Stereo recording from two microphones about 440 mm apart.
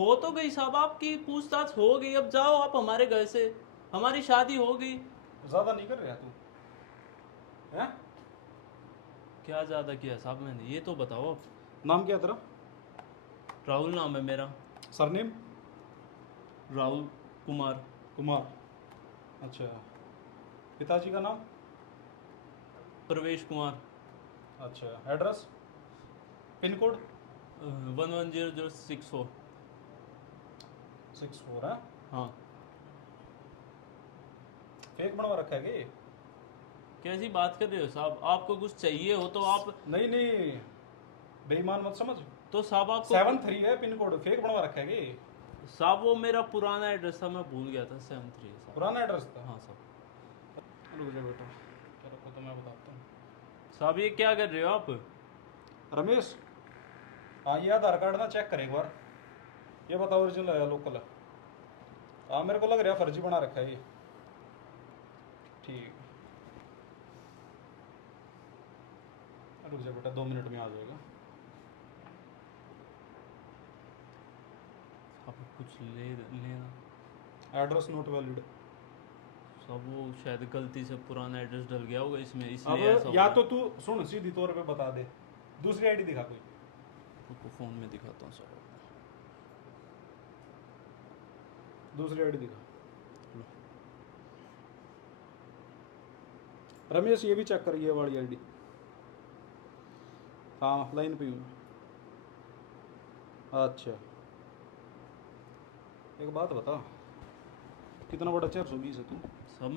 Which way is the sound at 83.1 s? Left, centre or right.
Right.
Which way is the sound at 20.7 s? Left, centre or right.
Right.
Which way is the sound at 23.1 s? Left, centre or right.
Left.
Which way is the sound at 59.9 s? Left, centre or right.
Right.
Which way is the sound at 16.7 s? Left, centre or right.
Left.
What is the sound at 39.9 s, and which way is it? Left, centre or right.
Speech, right.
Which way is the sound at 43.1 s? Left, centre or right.
Right.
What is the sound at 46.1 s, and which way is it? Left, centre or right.
A man's voice, left.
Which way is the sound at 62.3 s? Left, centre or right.
Right.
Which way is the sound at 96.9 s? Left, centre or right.
Right.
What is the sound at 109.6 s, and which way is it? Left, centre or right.
Speech, left.